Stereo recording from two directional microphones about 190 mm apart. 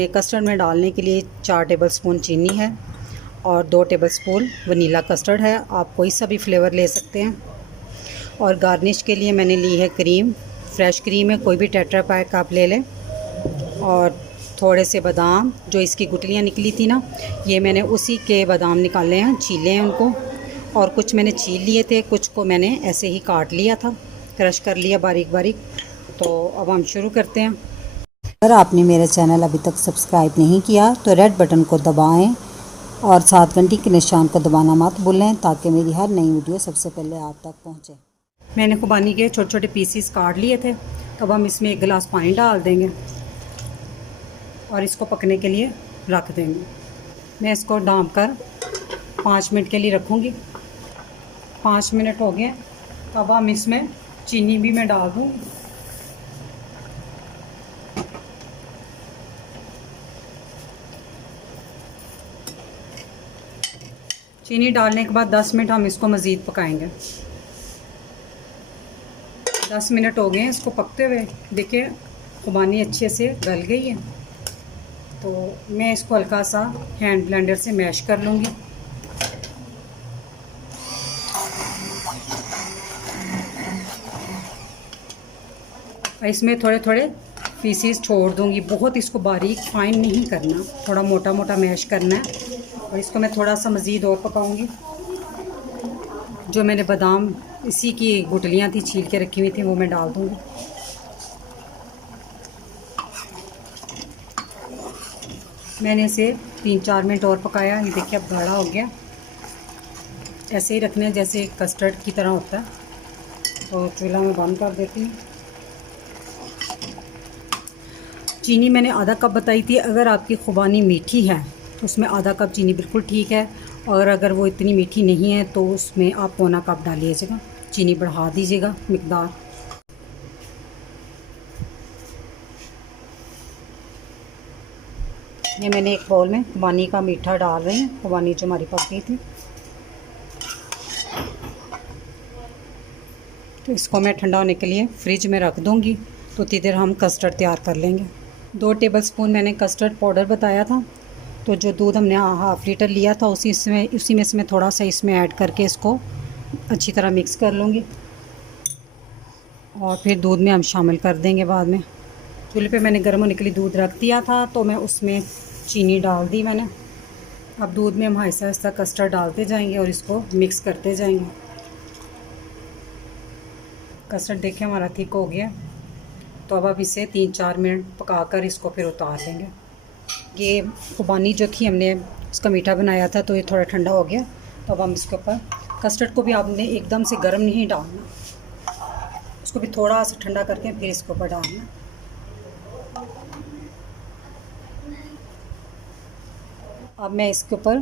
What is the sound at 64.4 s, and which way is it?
Speech, 65° left (ahead or behind).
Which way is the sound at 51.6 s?
45° left (ahead or behind).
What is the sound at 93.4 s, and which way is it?
Speech, 65° left (ahead or behind).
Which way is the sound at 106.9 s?
70° left (ahead or behind).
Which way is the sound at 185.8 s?
45° right (ahead or behind).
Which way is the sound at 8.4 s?
50° right (ahead or behind).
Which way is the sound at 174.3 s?
65° left (ahead or behind).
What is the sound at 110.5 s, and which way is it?
Speech, 70° left (ahead or behind).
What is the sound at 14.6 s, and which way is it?
Speech, 50° right (ahead or behind).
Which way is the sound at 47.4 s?
45° left (ahead or behind).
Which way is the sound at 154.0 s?
45° right (ahead or behind).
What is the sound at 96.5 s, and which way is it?
Speech, 60° left (ahead or behind).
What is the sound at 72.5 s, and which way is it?
A woman's voice, 60° left (ahead or behind).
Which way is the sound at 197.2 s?
30° right (ahead or behind).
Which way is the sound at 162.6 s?
45° left (ahead or behind).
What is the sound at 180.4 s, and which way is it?
Speech, 45° right (ahead or behind).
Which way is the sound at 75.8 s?
65° left (ahead or behind).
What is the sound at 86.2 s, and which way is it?
A woman's voice, 65° left (ahead or behind).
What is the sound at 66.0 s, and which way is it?
A woman's voice, 70° left (ahead or behind).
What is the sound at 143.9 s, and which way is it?
Speech, 40° right (ahead or behind).